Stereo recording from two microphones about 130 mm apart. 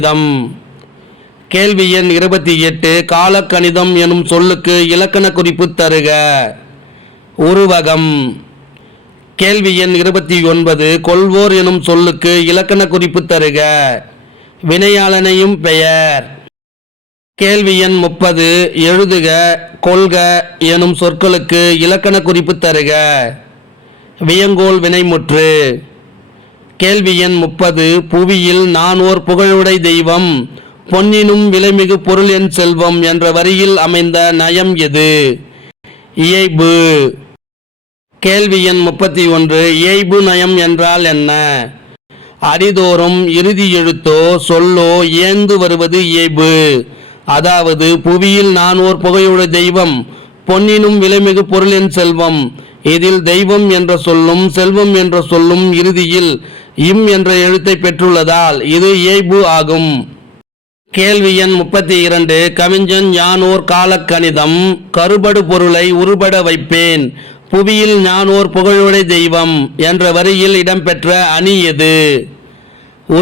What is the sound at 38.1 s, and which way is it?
A man's voice, 55° left (ahead or behind).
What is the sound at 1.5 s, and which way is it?
A man's voice, 55° left (ahead or behind).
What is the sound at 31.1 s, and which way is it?
A man's voice, 55° left (ahead or behind).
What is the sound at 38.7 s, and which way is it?
A man's voice, 40° left (ahead or behind).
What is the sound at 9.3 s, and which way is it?
A man's voice, 55° left (ahead or behind).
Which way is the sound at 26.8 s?
55° left (ahead or behind).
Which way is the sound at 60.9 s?
60° left (ahead or behind).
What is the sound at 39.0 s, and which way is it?
A man's voice, 55° left (ahead or behind).